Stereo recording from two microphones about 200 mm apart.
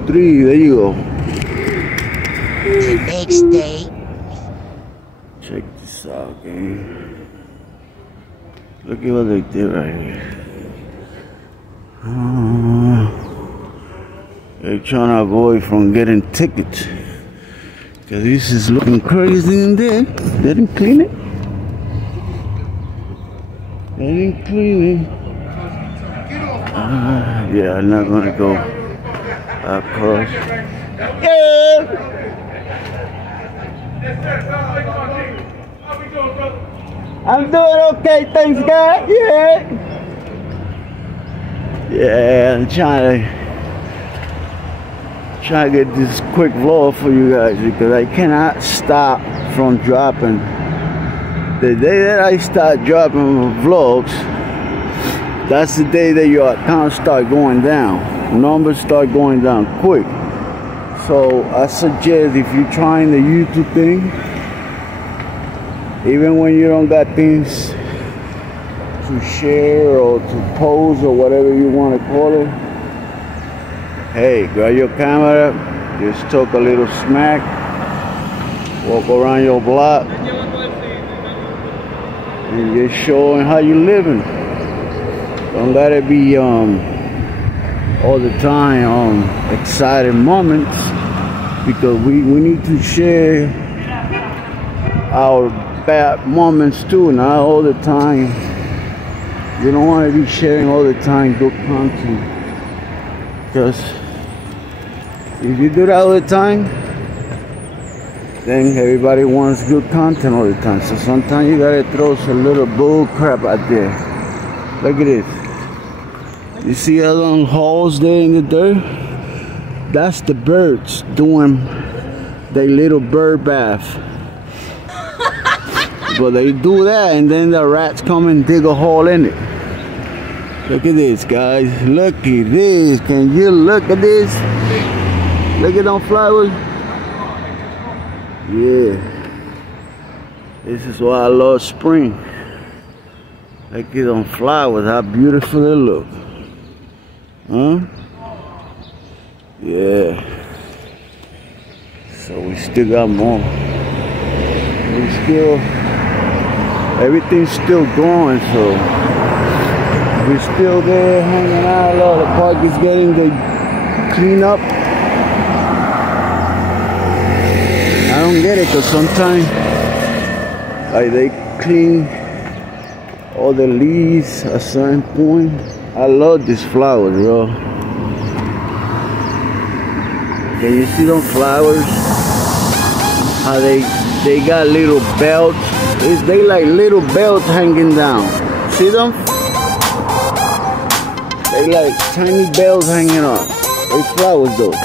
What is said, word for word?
Three, there you go. The next day. Check this out, gang. Look at what they did right here. Uh, they're trying to avoid from getting tickets. Cause this is looking crazy in there. They didn't clean it. They didn't clean it. Uh, yeah, I'm not gonna go across. Yeah. I'm doing okay, thanks God. Yeah. Yeah, I'm trying to try to get this quick vlog for you guys because I cannot stop from dropping. The day that I start dropping vlogs, that's the day that your account start going down. Numbers start going down quick. So I suggest if you're trying the YouTube thing, even when you don't got things to share or to post or whatever you want to call it, hey, grab your camera, just talk a little smack, walk around your block, and just showing how you living. Don't gotta be um all the time um exciting moments, because we, we need to share our bad moments too, not all the time. You don't want to be sharing all the time good content, because if you do that all the time, then everybody wants good content all the time. So sometimes you gotta throw some little bull crap out there. Look at this. You see all them holes there in the dirt? That's the birds doing their little bird bath. But they do that and then the rats come and dig a hole in it. Look at this, guys. Look at this. Can you look at this? Look at them flowers. Yeah. This is why I love spring. Look at them flowers, how beautiful they look. Huh? Yeah. So we still got more. We still, everything's still going, so we're still there hanging out. Look, the park is getting the clean up. I don't get it, because sometimes like they clean all the leaves at a certain point. I love these flowers, bro. Can you see them flowers? How they they got little belts. It's, they like little belts hanging down. See them? They like tiny bells hanging on. They flowers though.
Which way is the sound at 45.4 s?
5° left (ahead or behind).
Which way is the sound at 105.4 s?
15° left (ahead or behind).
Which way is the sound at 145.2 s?
25° right (ahead or behind).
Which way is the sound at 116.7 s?
55° right (ahead or behind).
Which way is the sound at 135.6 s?
20° right (ahead or behind).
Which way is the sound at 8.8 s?
Centre (ahead or behind).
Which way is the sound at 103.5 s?
20° left (ahead or behind).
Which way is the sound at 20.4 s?
15° left (ahead or behind).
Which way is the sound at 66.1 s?
10° left (ahead or behind).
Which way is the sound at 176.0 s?
Centre (ahead or behind).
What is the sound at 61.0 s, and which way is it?
Speech, 15° left (ahead or behind).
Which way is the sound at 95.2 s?
5° left (ahead or behind).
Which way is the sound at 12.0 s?
15° right (ahead or behind).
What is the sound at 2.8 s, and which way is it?
Speech, centre (ahead or behind).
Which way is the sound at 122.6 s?
25° right (ahead or behind).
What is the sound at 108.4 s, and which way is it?
Speech, 10° left (ahead or behind).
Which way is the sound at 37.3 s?
15° left (ahead or behind).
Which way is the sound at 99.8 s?
15° left (ahead or behind).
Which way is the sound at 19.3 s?
30° left (ahead or behind).